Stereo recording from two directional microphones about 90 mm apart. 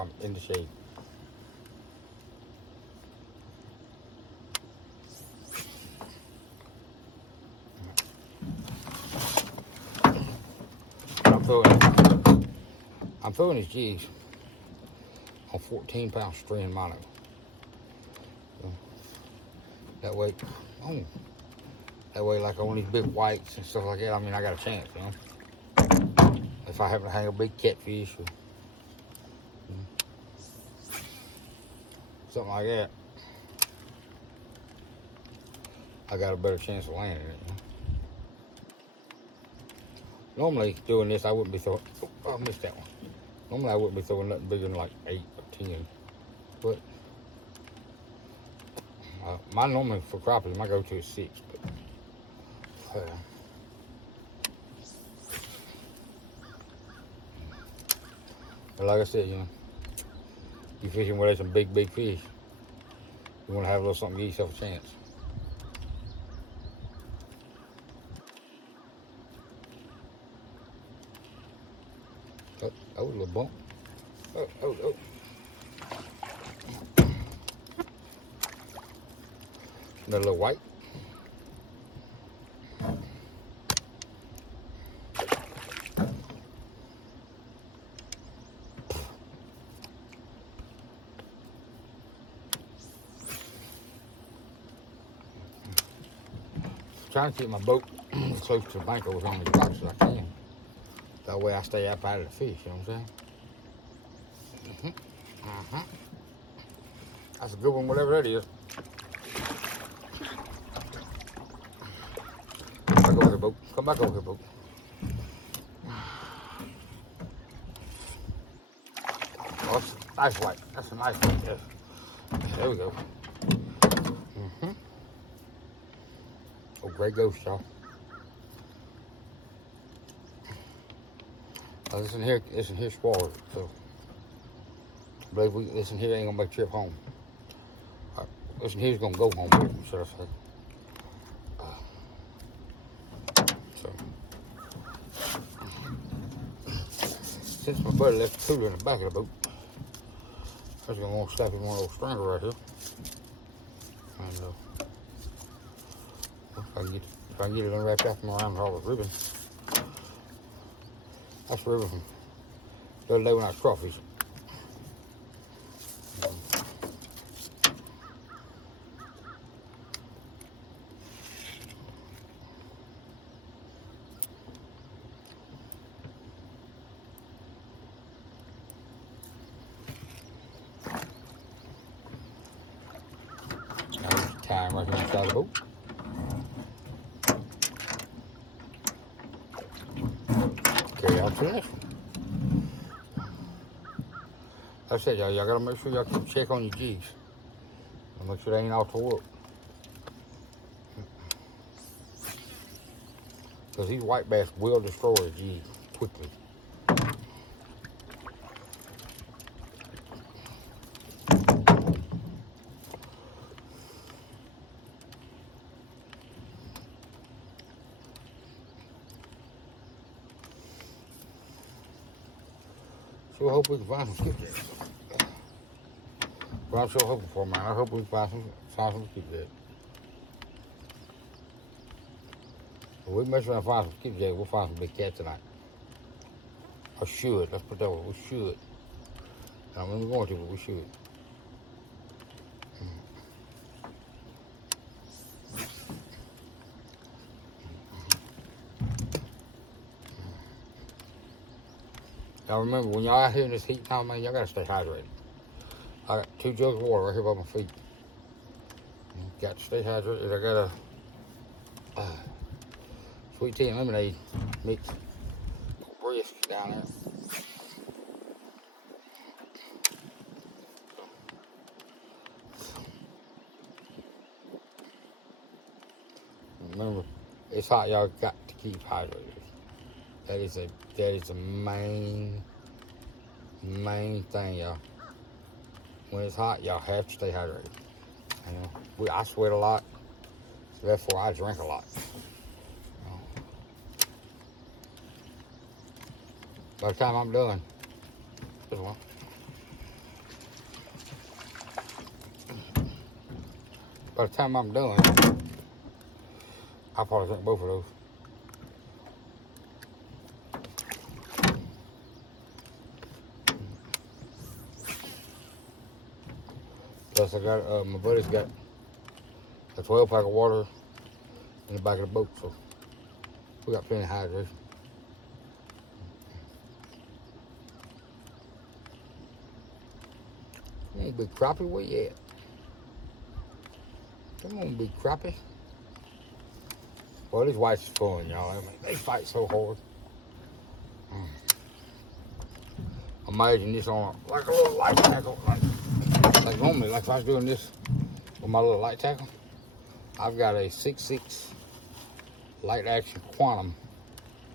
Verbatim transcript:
in the shade. I'm throwing, I'm throwing these jigs on fourteen pound string mono. So that way, oh, that way, like on these big whites and stuff like that, I mean, I got a chance, you know. If I happen to hang a big catfish or you know, something like that, I got a better chance of landing it. You know? Normally, doing this, I wouldn't be throwing. Oh, I missed that one. Normally, I wouldn't be throwing nothing bigger than like eight or ten. But uh, my normally for crappie, my go-to is six. But uh, but like I said, you know, you fishing where there's some big, big fish. You want to have a little something to give yourself a chance. Oh, oh, a little bump. Oh, oh, oh. Another little white. Trying to keep my boat as close to the bank over on these rocks as I can. That way I stay up out of the fish, you know what I'm saying? Mm-hmm. Uh-huh. That's a good one, whatever that is. Come back over here, boat. Come back over here, boat. Oh, that's a nice white. That's a nice white, yes. There we go. Mm-hmm. Oh, great ghost, y'all. Uh, this in here, this in here swallowed, so I believe we, this in here ain't gonna make a trip home. Uh, this in here's gonna go home, should I say? Uh, so since my buddy left the cooler in the back of the boat, I was gonna want to slap him one of those stringers right here, and uh, if I can get if I can get it unwrapped after my around all the ribbon. That's the ribbon from the other day when I was crawfish. Um, Camera inside the boat. Okay, out to this. Like I said, y'all, y'all gotta make sure y'all keep check on your jigs. And make sure they ain't off the hook. Because these white bass will destroy a jig quickly. So I hope we can find some skip jacks. Well, I'm sure hoping for, man. I hope we can find some, find some skip jacks. If we mess around and find some skip jacks, we'll find some big cats tonight. Or should. Let's put that way. We should. I don't think we're going to, but we should. Now remember, when y'all out here in this heat time, man, y'all gotta stay hydrated. I got two jugs of water right here by my feet. Got to stay hydrated. I got a uh, sweet tea and lemonade mix. Brisk down there. Remember, it's hot. Y'all got to keep hydrated. That is a that is the main main thing, y'all. When it's hot, y'all have to stay hydrated. You know, we I sweat a lot, so therefore I drink a lot. You know. By the time I'm done, this one. By the time I'm done, I'll probably drink both of those. Plus, I got uh, my buddy's got a twelve pack of water in the back of the boat, so we got plenty of hydration. Come on, big crappie, where you at? Come on, big crappie. Well, these whites is fun, y'all. I mean, they fight so hard. Mm. Imagine this on like a little light tackle. Like, Like normally, like if I was doing this with my little light tackle, I've got a six six light action Quantum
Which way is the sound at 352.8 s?
40° right (ahead or behind).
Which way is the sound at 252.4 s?
40° right (ahead or behind).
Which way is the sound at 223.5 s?
40° right (ahead or behind).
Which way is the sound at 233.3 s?
45° right (ahead or behind).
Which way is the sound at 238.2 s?
25° right (ahead or behind).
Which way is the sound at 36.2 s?
45° right (ahead or behind).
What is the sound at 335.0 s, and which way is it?
Speech, 40° right (ahead or behind).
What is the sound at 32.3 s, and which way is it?
Speech, 45° right (ahead or behind).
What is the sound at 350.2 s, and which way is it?
Speech, 40° right (ahead or behind).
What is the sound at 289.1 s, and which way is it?
Speech, 30° right (ahead or behind).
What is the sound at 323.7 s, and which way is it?
Speech, 45° right (ahead or behind).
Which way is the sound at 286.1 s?
40° right (ahead or behind).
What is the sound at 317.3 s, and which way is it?
Speech, 40° right (ahead or behind).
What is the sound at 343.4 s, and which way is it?
Speech, 40° right (ahead or behind).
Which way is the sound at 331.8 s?
40° right (ahead or behind).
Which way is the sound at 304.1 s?
45° right (ahead or behind).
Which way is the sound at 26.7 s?
45° right (ahead or behind).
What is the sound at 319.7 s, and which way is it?
Speech, 35° right (ahead or behind).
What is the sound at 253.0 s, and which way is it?
Speech, 45° right (ahead or behind).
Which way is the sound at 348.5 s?
40° right (ahead or behind).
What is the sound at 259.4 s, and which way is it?
Speech, 45° right (ahead or behind).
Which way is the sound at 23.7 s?
45° right (ahead or behind).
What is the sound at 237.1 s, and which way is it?
Speech, 45° right (ahead or behind).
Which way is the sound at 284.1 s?
40° right (ahead or behind).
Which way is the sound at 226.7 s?
30° right (ahead or behind).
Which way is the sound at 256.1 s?
40° right (ahead or behind).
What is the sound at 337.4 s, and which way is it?
Speech, 35° right (ahead or behind).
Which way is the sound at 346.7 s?
55° right (ahead or behind).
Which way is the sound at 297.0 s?
45° right (ahead or behind).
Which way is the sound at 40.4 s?
40° right (ahead or behind).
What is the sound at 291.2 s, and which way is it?
Speech, 45° right (ahead or behind).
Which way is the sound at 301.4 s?
Centre (ahead or behind).